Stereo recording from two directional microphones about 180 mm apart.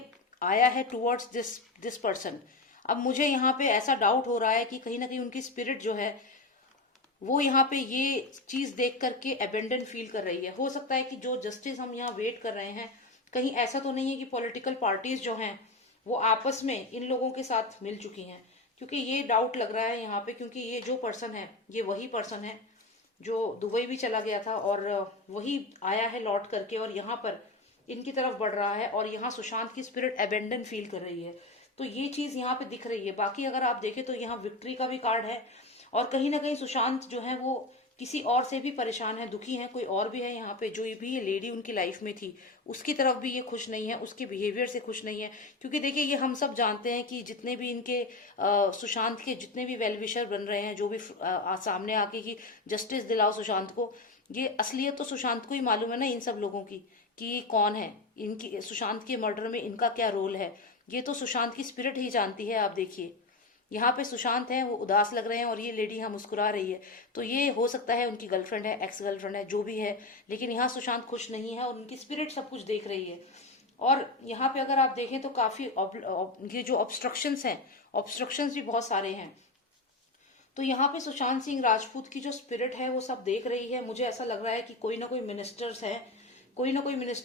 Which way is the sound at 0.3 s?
45° left (ahead or behind).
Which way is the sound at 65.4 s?
50° left (ahead or behind).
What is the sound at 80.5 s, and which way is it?
A woman's voice, 45° left (ahead or behind).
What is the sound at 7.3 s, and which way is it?
A woman's voice, 45° left (ahead or behind).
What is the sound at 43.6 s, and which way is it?
Speech, 45° left (ahead or behind).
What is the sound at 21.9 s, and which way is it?
A woman's voice, 40° left (ahead or behind).